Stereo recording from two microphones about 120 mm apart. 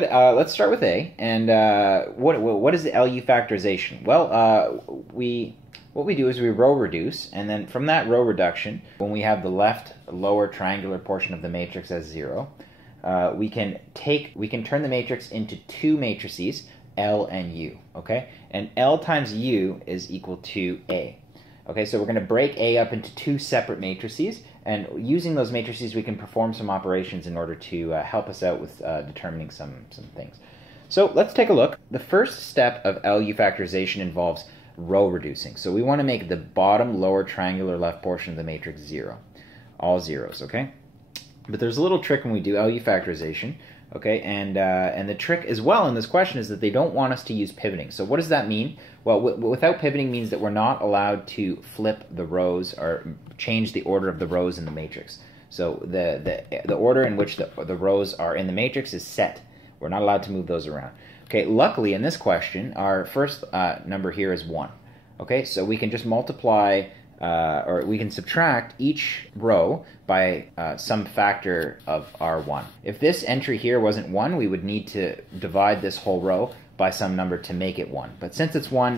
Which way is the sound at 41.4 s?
25° left (ahead or behind).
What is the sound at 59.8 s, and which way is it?
Speech, 25° left (ahead or behind).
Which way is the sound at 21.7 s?
25° left (ahead or behind).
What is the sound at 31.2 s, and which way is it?
Speech, 20° left (ahead or behind).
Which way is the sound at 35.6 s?
25° left (ahead or behind).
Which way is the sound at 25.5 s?
20° left (ahead or behind).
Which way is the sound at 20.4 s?
10° left (ahead or behind).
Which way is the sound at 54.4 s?
25° left (ahead or behind).